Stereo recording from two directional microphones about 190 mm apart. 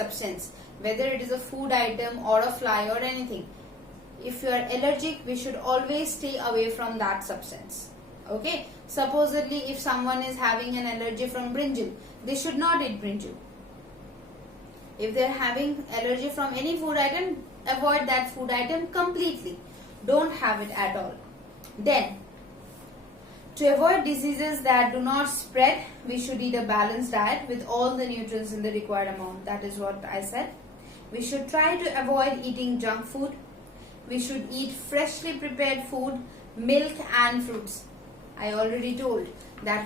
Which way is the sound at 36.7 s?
15° right (ahead or behind).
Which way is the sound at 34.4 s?
15° right (ahead or behind).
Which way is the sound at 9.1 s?
15° right (ahead or behind).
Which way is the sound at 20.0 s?
15° right (ahead or behind).